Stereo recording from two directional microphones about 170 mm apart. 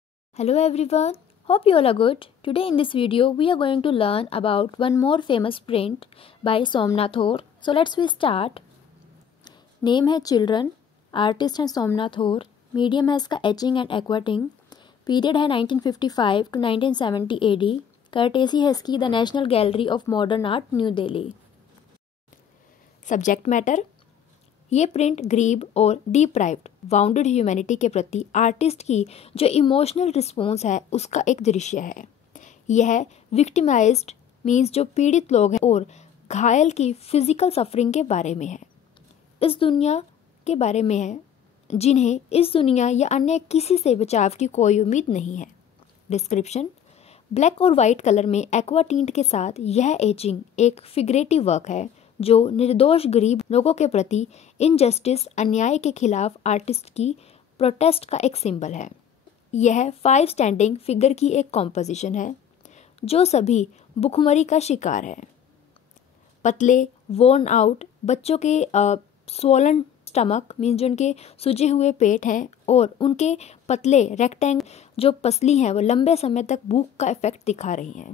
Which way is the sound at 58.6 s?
45° left (ahead or behind).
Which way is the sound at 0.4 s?
40° left (ahead or behind).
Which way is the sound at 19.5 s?
35° left (ahead or behind).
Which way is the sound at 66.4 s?
45° left (ahead or behind).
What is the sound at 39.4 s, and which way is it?
A woman's voice, 30° left (ahead or behind).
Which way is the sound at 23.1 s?
45° left (ahead or behind).